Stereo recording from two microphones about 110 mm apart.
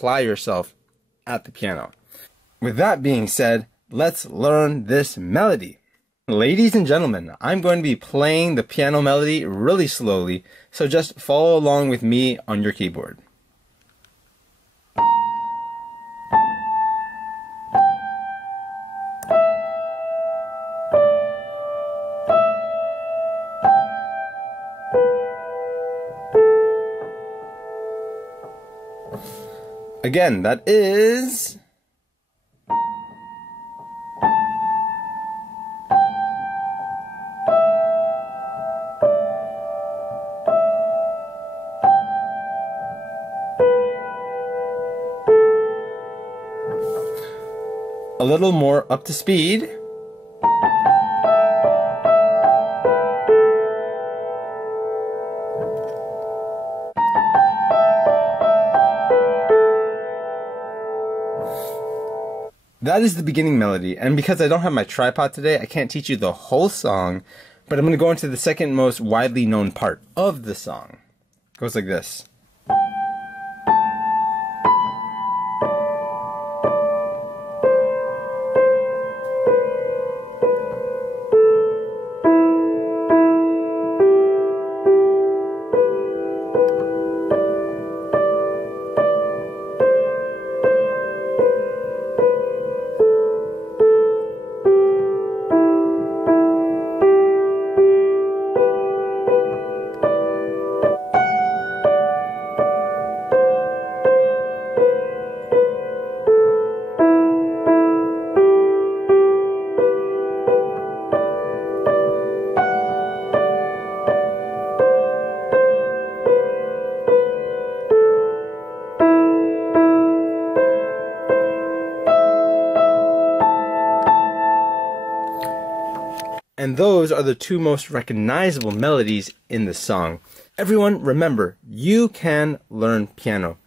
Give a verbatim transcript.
apply yourself at the piano. With that being said, let's learn this melody. Ladies and gentlemen, I'm going to be playing the piano melody really slowly, so just follow along with me on your keyboard. Again, that is... a little more up to speed. That is the beginning melody, and because I don't have my tripod today, I can't teach you the whole song, but I'm going to go into the second most widely known part of the song. It goes like this. And those are the two most recognizable melodies in the song. Everyone, remember, you can learn piano.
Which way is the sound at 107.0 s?
10° right (ahead or behind).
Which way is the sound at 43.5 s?
5° left (ahead or behind).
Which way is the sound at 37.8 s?
15° left (ahead or behind).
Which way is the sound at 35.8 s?
Centre (ahead or behind).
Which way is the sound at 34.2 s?
Centre (ahead or behind).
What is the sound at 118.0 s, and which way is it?
Music, 15° left (ahead or behind).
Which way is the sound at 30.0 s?
Centre (ahead or behind).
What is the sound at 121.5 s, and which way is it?
Music, 10° left (ahead or behind).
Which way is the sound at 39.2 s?
10° left (ahead or behind).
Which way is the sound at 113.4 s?
15° left (ahead or behind).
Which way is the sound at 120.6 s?
25° left (ahead or behind).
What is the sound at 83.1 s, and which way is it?
Music, 5° right (ahead or behind).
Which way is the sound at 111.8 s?
5° left (ahead or behind).